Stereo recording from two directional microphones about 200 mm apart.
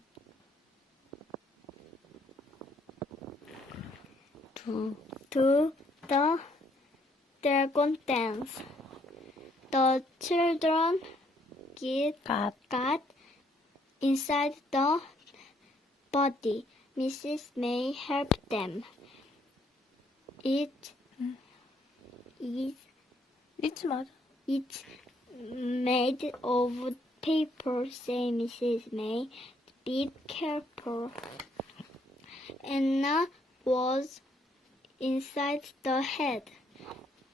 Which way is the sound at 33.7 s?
35° left (ahead or behind).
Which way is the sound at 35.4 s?
Centre (ahead or behind).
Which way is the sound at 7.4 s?
35° left (ahead or behind).